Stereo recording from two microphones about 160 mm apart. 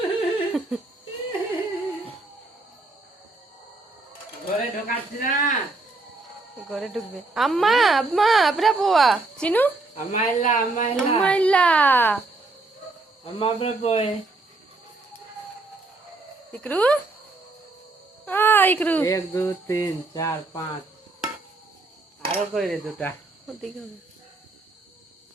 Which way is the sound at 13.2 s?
35° left (ahead or behind).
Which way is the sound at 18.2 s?
10° left (ahead or behind).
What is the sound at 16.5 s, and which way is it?
Speech, 10° left (ahead or behind).